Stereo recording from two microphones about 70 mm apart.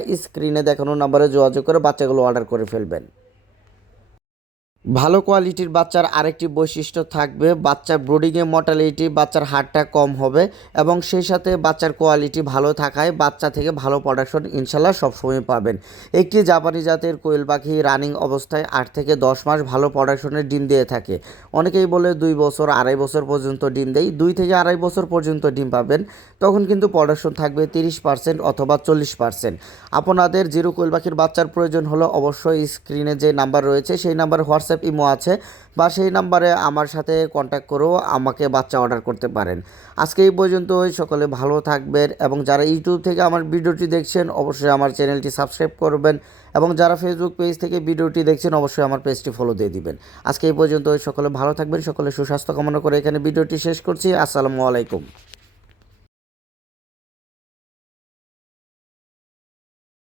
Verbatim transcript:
স্ক্রিনে দেখানো নাম্বারে যোগাযোগ করে বাচ্চাগুলো অর্ডার করে ফেলবেন। ভালো কোয়ালিটির বাচ্চার আরেকটি বৈশিষ্ট্য থাকবে, বাচ্চার ব্রুডিংয়ে মর্টালিটি, বাচ্চার হারটা কম হবে এবং সেই সাথে বাচ্চার কোয়ালিটি ভালো থাকায় বাচ্চা থেকে ভালো প্রোডাকশন ইনশাল্লাহ সবসময় পাবেন। একটি জাপানি জাতের কোয়েল পাখি রানিং অবস্থায় আট থেকে দশ মাস ভালো প্রোডাকশনের ডিম দিয়ে থাকে। অনেকেই বলে দুই বছর আড়াই বছর পর্যন্ত ডিম দেয়, দুই থেকে আড়াই বছর পর্যন্ত ডিম পাবেন, তখন কিন্তু প্রোডাকশন থাকবে তিরিশ পার্সেন্ট অথবা চল্লিশ পার্সেন্ট। আপনাদের জিরো কোয়েল পাখির বাচ্চার প্রয়োজন হলে অবশ্যই স্ক্রিনে যে নাম্বার রয়েছে সেই নাম্বারে হোয়াটসঅ্যাপ ইমো আছে বা সেই নাম্বারে আমার সাথে কন্ট্যাক্ট করেও আমাকে বাচ্চা অর্ডার করতে পারেন। আজকে এই পর্যন্তই, সকলে ভালো থাকবেন এবং যারা ইউটিউব থেকে আমার ভিডিওটি দেখছেন অবশ্যই আমার চ্যানেলটি সাবস্ক্রাইব করবেন এবং যারা ফেসবুক পেজ থেকে ভিডিওটি দেখছেন অবশ্যই আমার পেজটি ফলো দিয়ে দিবেন। আজকে এই পর্যন্তই, সকলে ভালো থাকবেন, সকলে সুস্বাস্থ্য কামনা করে এখানে ভিডিওটি শেষ করছি। আসসালামু আলাইকুম।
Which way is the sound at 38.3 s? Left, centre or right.
Right.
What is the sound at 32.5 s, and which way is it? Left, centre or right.
Speech, right.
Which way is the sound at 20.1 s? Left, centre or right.
Right.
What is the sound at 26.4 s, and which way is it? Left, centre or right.
Speech, right.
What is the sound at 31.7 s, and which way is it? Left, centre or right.
Speech, right.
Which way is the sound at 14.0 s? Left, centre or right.
Right.